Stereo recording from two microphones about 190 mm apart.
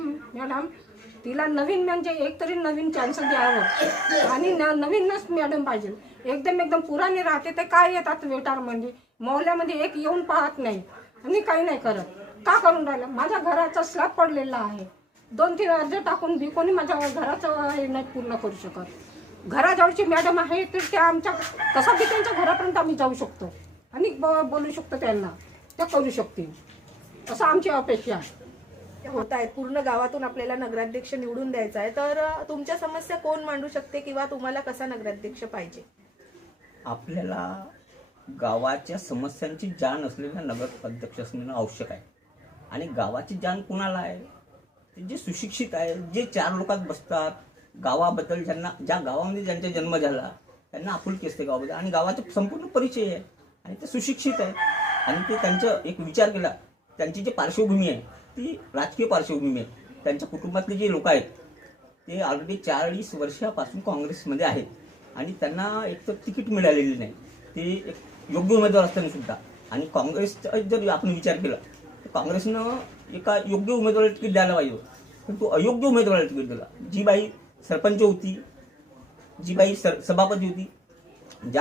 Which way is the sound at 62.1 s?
15° left (ahead or behind).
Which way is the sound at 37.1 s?
15° left (ahead or behind).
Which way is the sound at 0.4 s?
Centre (ahead or behind).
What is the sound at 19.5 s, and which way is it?
A woman's voice, centre (ahead or behind).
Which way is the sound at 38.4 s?
15° left (ahead or behind).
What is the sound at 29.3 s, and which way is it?
A woman's voice, 10° right (ahead or behind).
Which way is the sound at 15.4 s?
5° right (ahead or behind).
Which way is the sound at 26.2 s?
15° right (ahead or behind).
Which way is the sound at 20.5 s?
5° left (ahead or behind).